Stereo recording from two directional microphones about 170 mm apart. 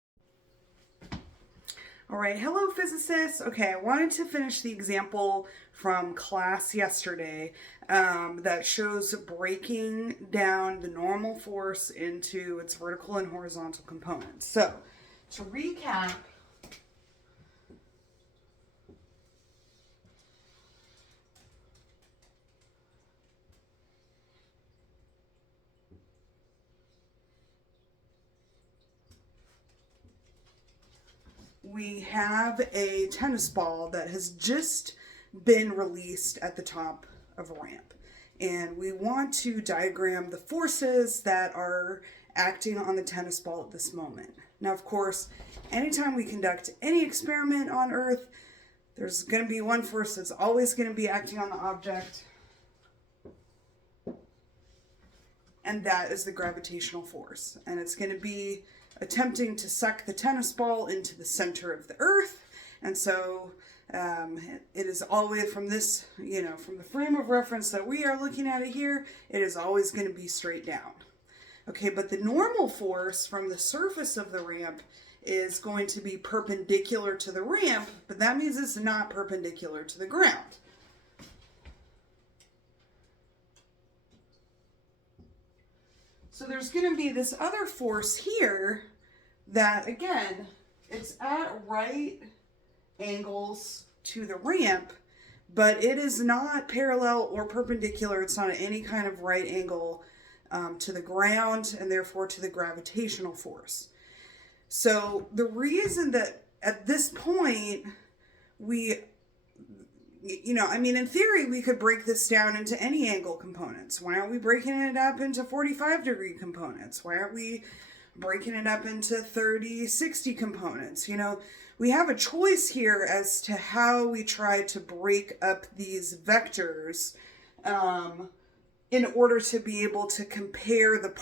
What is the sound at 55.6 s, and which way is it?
A man's voice, 10° right (ahead or behind).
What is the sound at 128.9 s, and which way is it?
Speech, 10° right (ahead or behind).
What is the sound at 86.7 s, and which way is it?
Speech, 10° right (ahead or behind).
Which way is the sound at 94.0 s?
10° right (ahead or behind).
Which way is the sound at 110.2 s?
15° right (ahead or behind).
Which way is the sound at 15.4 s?
Centre (ahead or behind).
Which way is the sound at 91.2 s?
Centre (ahead or behind).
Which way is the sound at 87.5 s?
15° right (ahead or behind).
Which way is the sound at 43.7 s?
20° right (ahead or behind).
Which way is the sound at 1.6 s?
10° right (ahead or behind).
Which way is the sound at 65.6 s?
20° right (ahead or behind).